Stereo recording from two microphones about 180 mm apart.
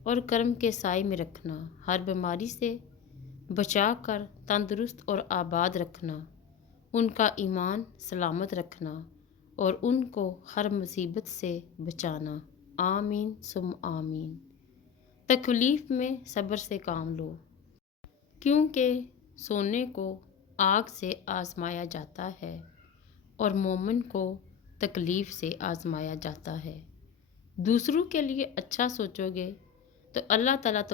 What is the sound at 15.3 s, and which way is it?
A woman's voice, 40° left (ahead or behind).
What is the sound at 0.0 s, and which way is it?
A woman's voice, 40° left (ahead or behind).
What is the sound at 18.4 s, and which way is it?
A woman's voice, 40° left (ahead or behind).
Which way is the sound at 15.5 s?
45° left (ahead or behind).